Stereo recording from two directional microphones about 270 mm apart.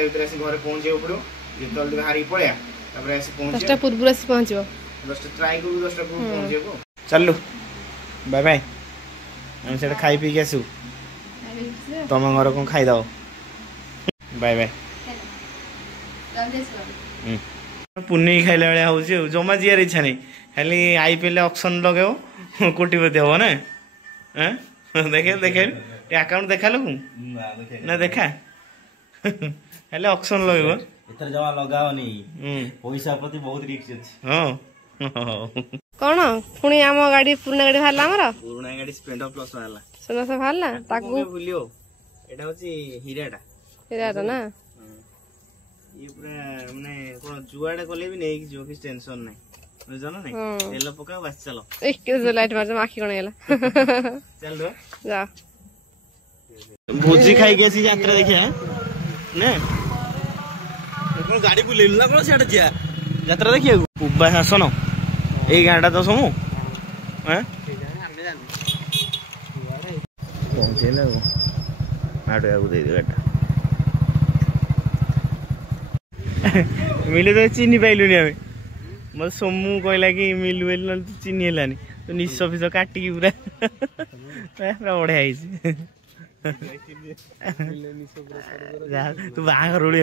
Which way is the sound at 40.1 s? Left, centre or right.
Centre.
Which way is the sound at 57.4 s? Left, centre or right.
Centre.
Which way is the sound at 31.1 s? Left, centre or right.
Centre.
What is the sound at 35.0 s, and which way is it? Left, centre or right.
A woman's voice, centre.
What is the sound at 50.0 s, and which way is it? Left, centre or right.
Speech, centre.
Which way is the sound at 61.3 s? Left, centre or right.
Right.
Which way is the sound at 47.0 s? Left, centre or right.
Centre.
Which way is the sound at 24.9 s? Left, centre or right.
Centre.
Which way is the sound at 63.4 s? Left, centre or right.
Centre.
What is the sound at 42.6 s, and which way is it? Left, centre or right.
A woman's voice, centre.